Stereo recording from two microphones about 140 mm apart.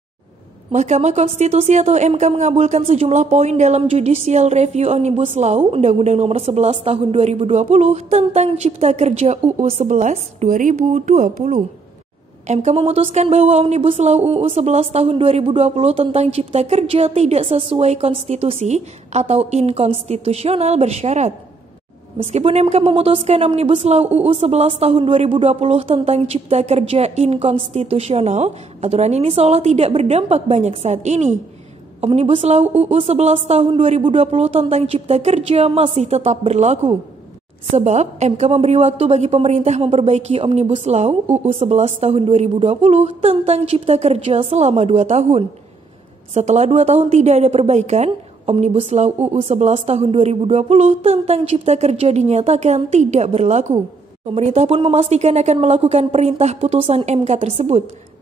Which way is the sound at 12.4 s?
50° right (ahead or behind).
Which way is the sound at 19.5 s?
45° right (ahead or behind).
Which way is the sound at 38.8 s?
50° right (ahead or behind).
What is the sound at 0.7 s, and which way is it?
Speech, 55° right (ahead or behind).